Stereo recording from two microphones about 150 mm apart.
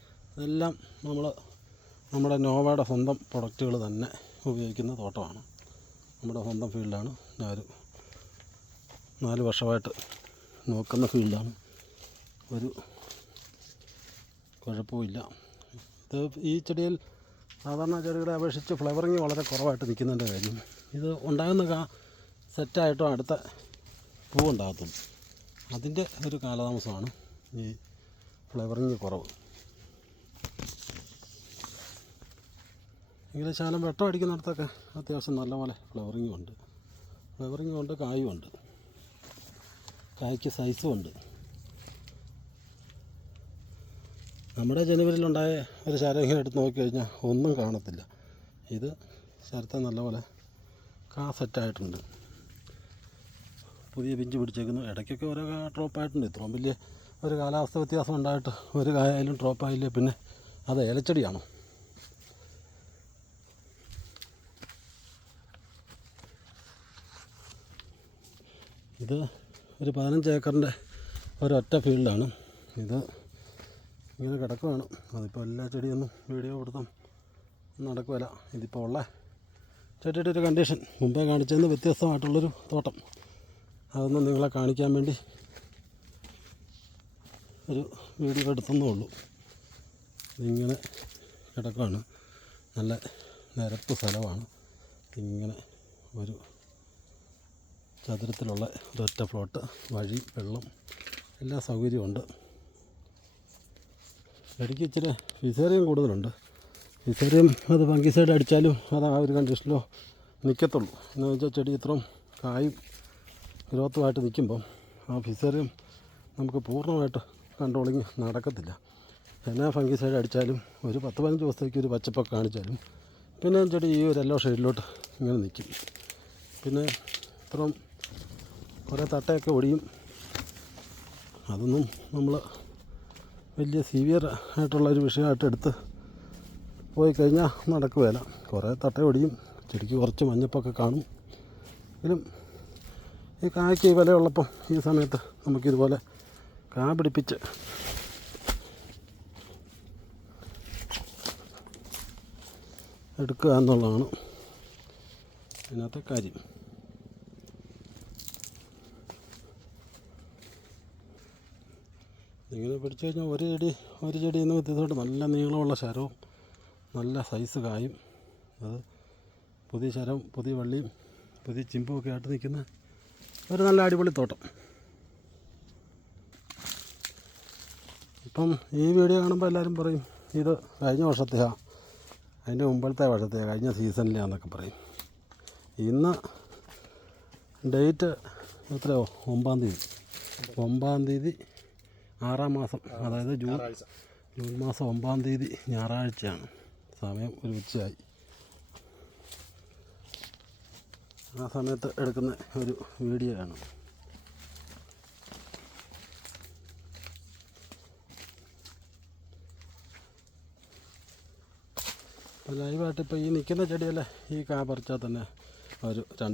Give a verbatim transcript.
ഇതെല്ലാം നമ്മൾ നമ്മുടെ നോവയുടെ സ്വന്തം പ്രൊഡക്റ്റുകൾ തന്നെ ഉപയോഗിക്കുന്ന തോട്ടമാണ്. നമ്മുടെ സ്വന്തം ഫീൽഡാണ്. ഞാനൊരു നാല് വർഷമായിട്ട് നോക്കുന്ന ഫീൽഡാണ്. ഒരു കുഴപ്പമില്ല. ഇത് ഈ ചെടിയിൽ സാധാരണ ചെടികളെ അപേക്ഷിച്ച് ഫ്ലവറിങ് വളരെ കുറവായിട്ട് നിൽക്കുന്നതിൻ്റെ കാര്യം ഇത് ഉണ്ടാകുന്ന കാ സെറ്റായിട്ടും അടുത്ത പൂവുണ്ടാകത്തുള്ളൂ. അതിൻ്റെ ഒരു കാലതാമസമാണ് ഈ ഫ്ലവറിങ് കുറവ്. എങ്കിലും ശകലം വെട്ടം അടിക്കുന്നിടത്തൊക്കെ അത്യാവശ്യം നല്ലപോലെ ഫ്ലവറിങ്ങും ഉണ്ട്. ഫ്ലവറിങ്ങും ഉണ്ട്, കായും ഉണ്ട്. കായ്ക്ക് സൈസും ഉണ്ട്. നമ്മുടെ ജനുവരിയിലുണ്ടായ ഒരു ശരം ഇങ്ങനെ എടുത്ത് നോക്കിക്കഴിഞ്ഞാൽ ഒന്നും കാണത്തില്ല. ഇത് ശരത്തെ നല്ലപോലെ കാ സെറ്റായിട്ടുണ്ട്. പുതിയ പിഞ്ച് പിടിച്ചേക്കുന്നു. ഇടയ്ക്കൊക്കെ ഓരോ കാ ഡ്രോപ്പായിട്ടുണ്ട്. ഇത്രയും വലിയ ഒരു കാലാവസ്ഥ വ്യത്യാസം ഉണ്ടായിട്ട് ഒരു കായായാലും ഡ്രോപ്പായില്ലേ പിന്നെ അത് ഏലച്ചെടിയാണോ? ഇത് ഒരു പതിനഞ്ച് ഏക്കറിൻ്റെ ഒരൊറ്റ ഫീൽഡാണ്. ഇത് ഇങ്ങനെ കിടക്കുകയാണ്. അതിപ്പോൾ എല്ലാ ചെടിയൊന്നും വീഡിയോ കൊടുത്തും നടക്കുമല്ല. ഇതിപ്പോൾ ഉള്ള ചെടിയുടെ ഒരു കണ്ടീഷൻ മുമ്പേ കാണിച്ചതിന് വ്യത്യസ്തമായിട്ടുള്ളൊരു തോട്ടം, അതൊന്നും നിങ്ങളെ കാണിക്കാൻ വേണ്ടി ഒരു വീഡിയോ എടുത്തന്നേ ഉള്ളൂ. ഇതിങ്ങനെ കിടക്കുകയാണ്. നല്ല നിരപ്പ് സ്ഥലമാണ്. ഇങ്ങനെ ഒരു ചതുരത്തിലുള്ള ഒരൊറ്റ പ്ലോട്ട്, വഴി, വെള്ളം, എല്ലാ സൗകര്യമുണ്ട്. ചെടിക്ക് ഇച്ചിരി ഫിസേറിയം കൂടുതലുണ്ട്. ഫിസേറിയം അത് ഫംഗിസൈഡ് അടിച്ചാലും അത് ആ ഒരു കണ്ടീഷനിലോ നിൽക്കത്തുള്ളൂ. എന്ന് വെച്ചാൽ ചെടി ഇത്രയും കായും ഗ്രോത്തുമായിട്ട് നിൽക്കുമ്പം ആ ഫിസേറിയം നമുക്ക് പൂർണ്ണമായിട്ട് കൺട്രോളിങ് നടക്കത്തില്ല. എന്നാ ഫംഗിസൈഡ് അടിച്ചാലും ഒരു പത്ത് പതിനഞ്ച് ദിവസത്തേക്ക് ഒരു പച്ചപ്പൊക്കെ കാണിച്ചാലും പിന്നെ ചെടി ഈ ഒരു യെല്ലോ ഷെയ്ഡിലോട്ട് ഇങ്ങനെ നിൽക്കും. പിന്നെ ഇത്രയും കുറേ തട്ടയൊക്കെ ഒടിയും. അതൊന്നും നമ്മൾ വലിയ സിവിയർ ആയിട്ടുള്ളൊരു വിഷയമായിട്ട് എടുത്ത് പോയി കഴിഞ്ഞാൽ നടക്കുകയില്ല. കുറേ തട്ട ഒടിയും, ചെടിക്ക് കുറച്ച് മഞ്ഞപ്പൊക്കെ കാണും. എങ്കിലും ഈ കായ്ക്ക് വിലയുള്ളപ്പം ഈ സമയത്ത് നമുക്കിതുപോലെ കാ പിടിപ്പിച്ച് എടുക്കുക എന്നുള്ളതാണ് ഇതിനകത്തെ കാര്യം. ഇങ്ങനെ പിടിച്ചു കഴിഞ്ഞാൽ ഒരു ചെടി ഒരു ചെടിയിൽ നിന്ന് വ്യത്യസ്തമായിട്ട് നല്ല നീളമുള്ള ശരവും നല്ല സൈസ് കായും, അത് പുതിയ ശരം, പുതിയ വള്ളിയും പുതിയ ചിമ്പുമൊക്കെ ആയിട്ട് നിൽക്കുന്ന ഒരു നല്ല അടിപൊളി തോട്ടം. ഇപ്പം ഈ വീഡിയോ കാണുമ്പോൾ എല്ലാവരും പറയും ഇത് കഴിഞ്ഞ വർഷത്തെയാണ്, അതിൻ്റെ മുമ്പത്തെ വർഷത്തെയാണ്, കഴിഞ്ഞ സീസണിലാണെന്നൊക്കെ പറയും. ഇന്ന് ഡേറ്റ് എത്രയോ ഒമ്പതാം തീയതി ഒമ്പതാം തീയതി ആറാം മാസം, അതായത് ജൂൺ ജൂൺ മാസം ഒമ്പതാം തീയതി ഞായറാഴ്ചയാണ്. സമയം ഒരു ഉച്ചയായി. ആ സമയത്ത് എടുക്കുന്ന ഒരു വീഡിയോ ആണ്. ലൈവായിട്ട് ഇപ്പോൾ ഈ നിൽക്കുന്ന ചെടിയല്ലേ ഈ കാ പറിച്ചാൽ തന്നെ ഒരു രണ്ട്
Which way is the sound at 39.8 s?
35° left (ahead or behind).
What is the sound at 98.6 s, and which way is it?
Speech, 35° left (ahead or behind).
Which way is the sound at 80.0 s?
45° left (ahead or behind).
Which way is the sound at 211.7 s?
35° right (ahead or behind).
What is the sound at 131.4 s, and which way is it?
Speech, 40° left (ahead or behind).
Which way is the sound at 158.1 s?
80° right.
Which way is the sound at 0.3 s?
30° left (ahead or behind).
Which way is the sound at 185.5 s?
25° left (ahead or behind).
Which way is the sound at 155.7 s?
35° left (ahead or behind).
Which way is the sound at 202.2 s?
20° left (ahead or behind).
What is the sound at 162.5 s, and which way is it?
Speech, 25° left (ahead or behind).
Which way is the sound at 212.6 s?
30° left (ahead or behind).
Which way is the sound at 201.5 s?
25° left (ahead or behind).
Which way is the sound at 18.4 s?
20° left (ahead or behind).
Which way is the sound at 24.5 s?
55° left (ahead or behind).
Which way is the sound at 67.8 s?
55° right (ahead or behind).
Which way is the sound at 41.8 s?
90° right.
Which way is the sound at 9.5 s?
40° left (ahead or behind).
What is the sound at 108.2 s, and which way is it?
Speech, 50° left (ahead or behind).